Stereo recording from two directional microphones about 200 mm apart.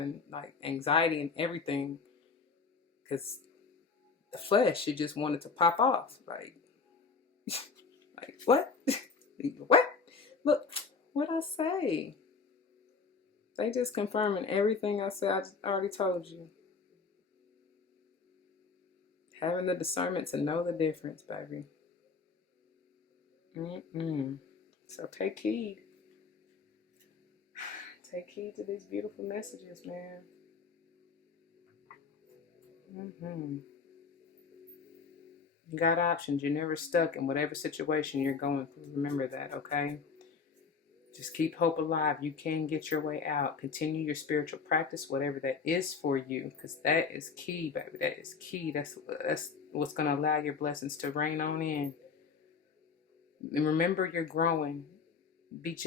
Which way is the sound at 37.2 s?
45° left (ahead or behind).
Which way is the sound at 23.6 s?
25° left (ahead or behind).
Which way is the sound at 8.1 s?
30° left (ahead or behind).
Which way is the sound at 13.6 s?
30° left (ahead or behind).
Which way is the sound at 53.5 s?
45° left (ahead or behind).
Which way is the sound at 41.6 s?
45° left (ahead or behind).